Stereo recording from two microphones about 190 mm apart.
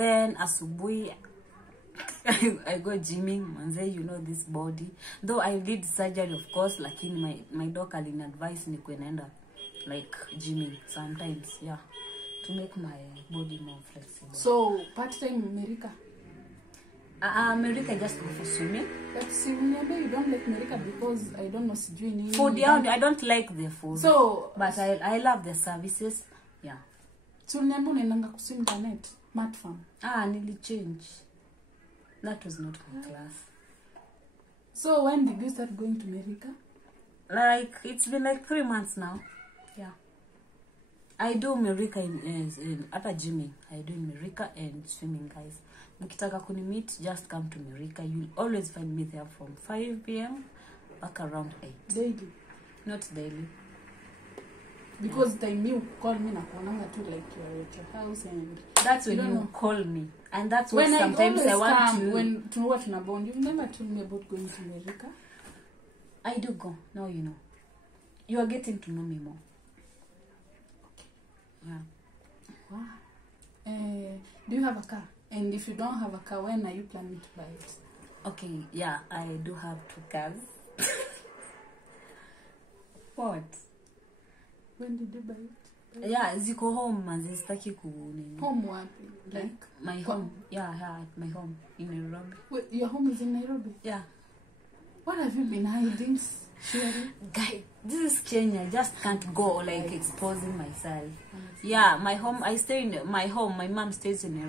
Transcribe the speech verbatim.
Then asubuhi I go gymming, manze, you know this body. Though I did surgery of course, lakini my my doctor alin advise ni kuenda like gymming sometimes, yeah, to make my body more flexible. So part time in America? Uh, America, I just go for swimming. But swimming, you don't like America because I don't know sijui food. Yeah, I don't like the food. So, but I I love the services. Yeah. So niambo unaenda kuswim internet, mat farm. Ah, nili change. That was not my class. So when did you start going to America? Like it's been like three months now. Yeah. I do America in, in, in at a gymming. I do America and swimming, guys. Mkitaka kuni meet, just come to America. You'll always find me there from five p m back around eight. Daily? Not daily. Because yeah. Time you call me na kuonanga tu like you're at your house and that's when you, you call me. And that's when sometimes I, I want come, to when to know what in a bond. You've never told me about going to America. I do go. Now you know. You are getting to know me more. Yeah. Wow. Uh, do you have a car? And if you don't have a car, when are you planning to buy it? Okay, yeah, I do have two cars. What? When did you buy it? Yeah, ziko home, man. Zistaki ku home what? Like my home. Yeah, yeah, my home in Nairobi. Wait, your home is in Nairobi? Yeah. What have you been hiding? Guy, this is Kenya. I just can't go like exposing myself. Yeah, my home. I stay in my home. My mom stays in Nairobi.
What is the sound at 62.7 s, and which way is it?
Speech, 20° right (ahead or behind).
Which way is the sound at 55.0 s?
20° right (ahead or behind).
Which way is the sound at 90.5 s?
Centre (ahead or behind).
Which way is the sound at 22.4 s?
5° left (ahead or behind).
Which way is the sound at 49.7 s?
5° left (ahead or behind).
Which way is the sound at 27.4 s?
20° right (ahead or behind).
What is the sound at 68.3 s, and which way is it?
A woman's voice, centre (ahead or behind).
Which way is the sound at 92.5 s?
20° right (ahead or behind).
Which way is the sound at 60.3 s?
Centre (ahead or behind).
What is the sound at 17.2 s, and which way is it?
A woman's voice, 5° left (ahead or behind).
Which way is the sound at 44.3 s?
10° left (ahead or behind).